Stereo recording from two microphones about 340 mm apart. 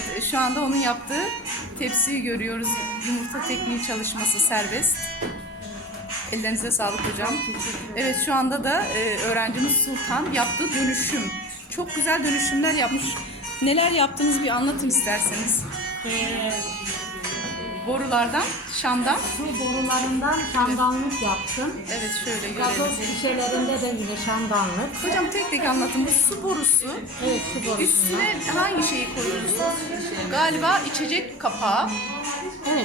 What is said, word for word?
Şu anda onun yaptığı tepsiyi görüyoruz. Yumurta tekniği çalışması serbest. Ellerinize sağlık hocam. Evet, şu anda da e, öğrencimiz Sultan yaptığı dönüşüm. Çok güzel dönüşümler yapmış. Neler yaptınız bir anlatın isterseniz. Ee, Borulardan, şamdan. Su borularından şamdanlık evet. yaptım. Evet, şöyle görelim. Gazoz şişelerinde de yine şamdanlık. Hocam tek tek anlatın. Bu su borusu. Evet, su borusu. Üstüne hangi şeyi koyuyorsunuz? Galiba içecek kapağı. Evet,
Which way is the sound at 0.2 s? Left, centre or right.
Centre.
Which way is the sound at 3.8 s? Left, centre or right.
Centre.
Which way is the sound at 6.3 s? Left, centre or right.
Centre.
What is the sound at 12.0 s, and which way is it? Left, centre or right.
A woman's voice, centre.